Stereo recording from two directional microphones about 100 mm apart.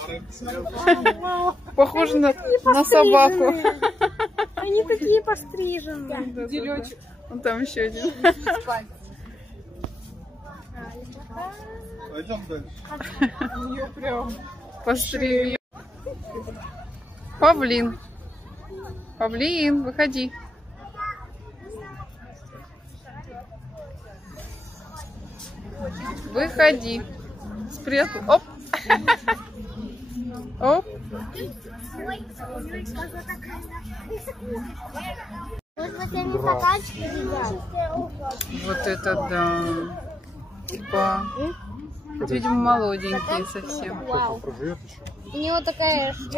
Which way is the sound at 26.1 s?
Centre (ahead or behind).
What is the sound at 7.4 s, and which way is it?
Speech, 5° left (ahead or behind).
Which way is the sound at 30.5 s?
5° left (ahead or behind).